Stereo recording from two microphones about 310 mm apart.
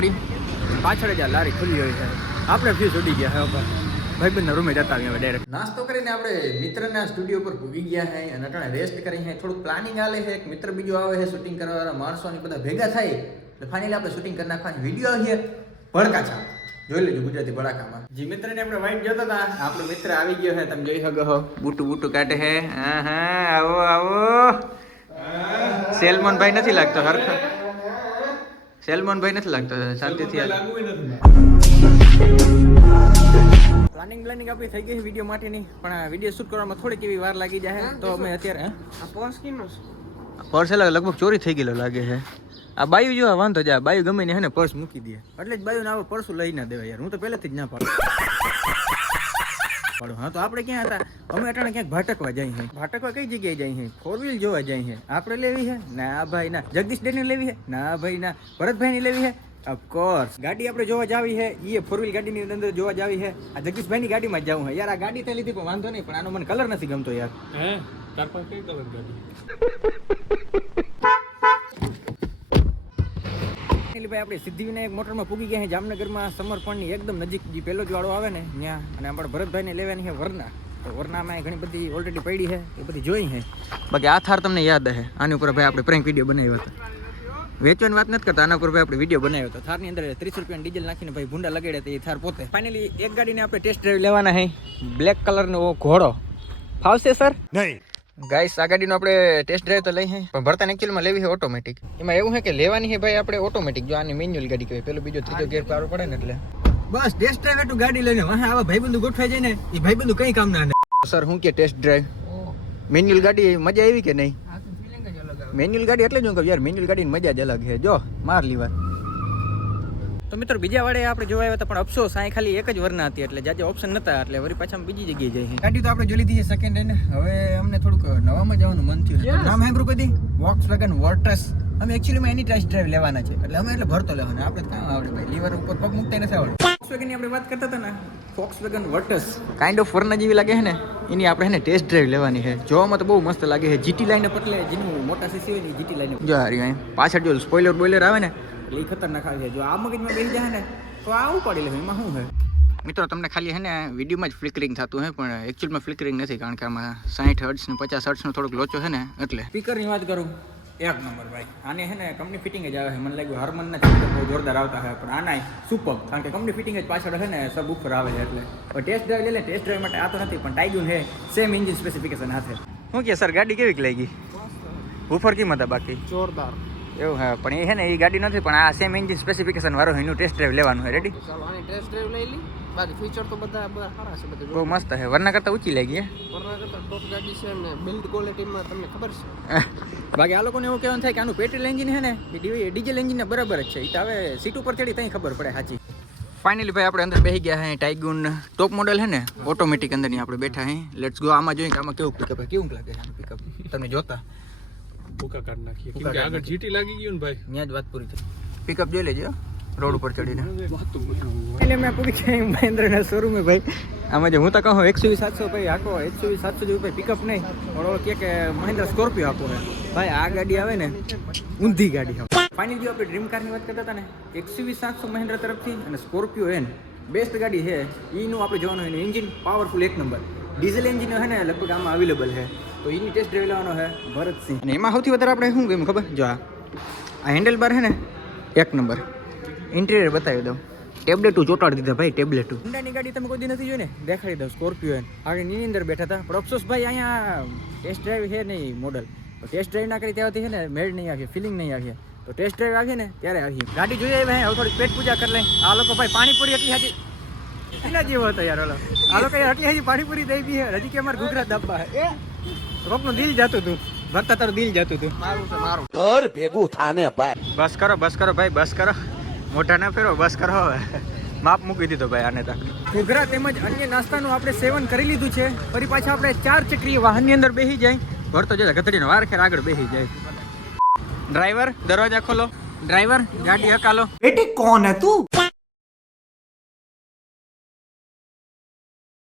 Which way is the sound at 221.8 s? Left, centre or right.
Centre.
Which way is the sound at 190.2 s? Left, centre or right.
Left.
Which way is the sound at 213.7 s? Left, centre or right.
Centre.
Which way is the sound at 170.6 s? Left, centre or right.
Centre.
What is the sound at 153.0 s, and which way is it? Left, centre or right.
Speech, centre.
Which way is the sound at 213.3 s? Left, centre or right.
Right.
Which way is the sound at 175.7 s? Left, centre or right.
Centre.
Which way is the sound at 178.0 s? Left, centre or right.
Centre.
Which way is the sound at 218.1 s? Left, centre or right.
Right.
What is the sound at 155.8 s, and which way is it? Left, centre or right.
Speech, centre.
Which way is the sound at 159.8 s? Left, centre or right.
Centre.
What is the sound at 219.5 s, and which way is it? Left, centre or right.
Speech, centre.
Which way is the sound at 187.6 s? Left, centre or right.
Centre.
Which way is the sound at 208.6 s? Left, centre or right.
Centre.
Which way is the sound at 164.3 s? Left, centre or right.
Centre.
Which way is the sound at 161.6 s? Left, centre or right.
Centre.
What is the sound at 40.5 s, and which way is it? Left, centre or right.
Speech, centre.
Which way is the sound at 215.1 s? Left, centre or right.
Centre.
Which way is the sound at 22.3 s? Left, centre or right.
Centre.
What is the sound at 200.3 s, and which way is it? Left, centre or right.
Speech, centre.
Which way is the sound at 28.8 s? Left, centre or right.
Centre.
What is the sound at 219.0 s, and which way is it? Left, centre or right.
Speech, centre.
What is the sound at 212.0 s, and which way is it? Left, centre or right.
Speech, centre.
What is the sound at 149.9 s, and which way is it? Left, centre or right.
Speech, centre.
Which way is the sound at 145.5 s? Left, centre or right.
Centre.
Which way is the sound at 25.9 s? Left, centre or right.
Centre.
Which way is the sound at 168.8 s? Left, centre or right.
Centre.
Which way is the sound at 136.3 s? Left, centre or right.
Centre.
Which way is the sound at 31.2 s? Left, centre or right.
Centre.